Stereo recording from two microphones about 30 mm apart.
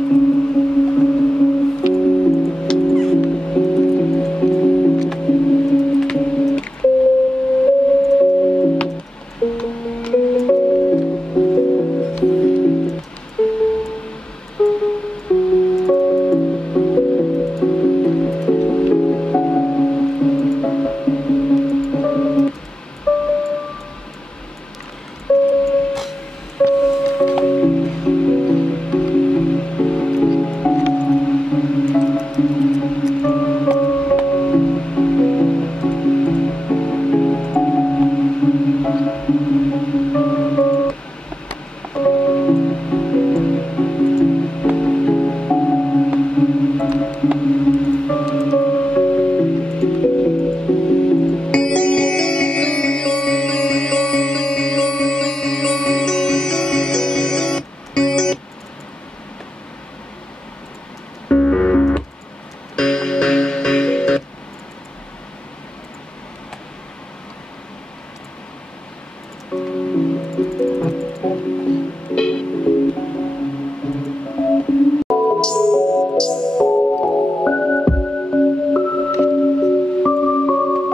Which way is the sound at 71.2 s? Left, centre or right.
Left.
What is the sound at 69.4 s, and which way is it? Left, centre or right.
Music, left.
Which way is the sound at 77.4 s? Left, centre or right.
Left.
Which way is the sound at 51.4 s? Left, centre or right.
Left.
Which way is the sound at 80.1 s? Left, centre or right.
Left.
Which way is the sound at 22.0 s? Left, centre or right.
Left.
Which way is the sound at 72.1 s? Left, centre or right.
Left.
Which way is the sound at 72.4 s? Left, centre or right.
Left.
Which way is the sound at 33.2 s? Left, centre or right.
Left.